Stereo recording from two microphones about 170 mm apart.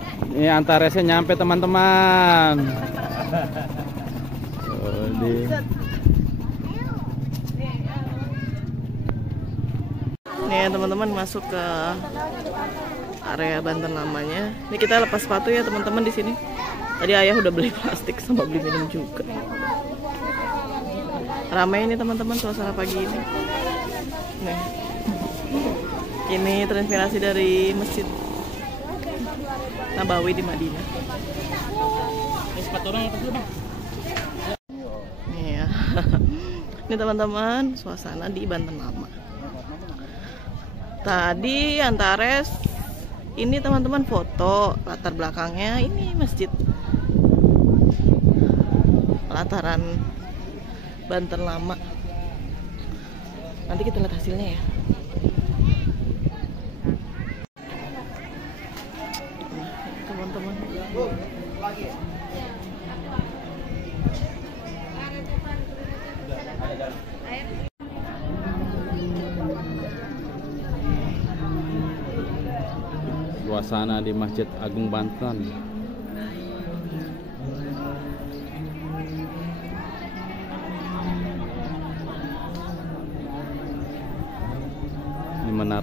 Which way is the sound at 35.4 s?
Centre (ahead or behind).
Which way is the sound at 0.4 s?
15° left (ahead or behind).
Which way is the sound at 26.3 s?
Centre (ahead or behind).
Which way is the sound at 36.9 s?
5° left (ahead or behind).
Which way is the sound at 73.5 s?
20° left (ahead or behind).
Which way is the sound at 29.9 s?
Centre (ahead or behind).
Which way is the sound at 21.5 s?
Centre (ahead or behind).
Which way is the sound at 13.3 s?
5° left (ahead or behind).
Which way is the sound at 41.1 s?
Centre (ahead or behind).